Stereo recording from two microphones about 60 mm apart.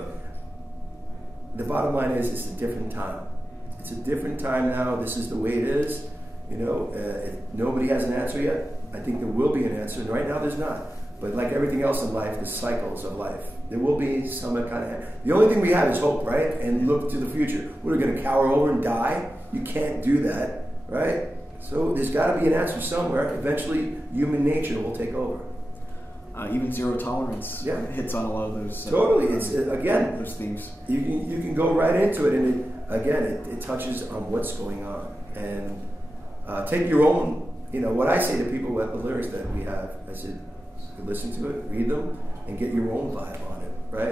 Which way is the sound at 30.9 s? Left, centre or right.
Right.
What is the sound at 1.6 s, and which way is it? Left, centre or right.
A man's voice, right.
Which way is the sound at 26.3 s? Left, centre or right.
Left.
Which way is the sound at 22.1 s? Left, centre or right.
Right.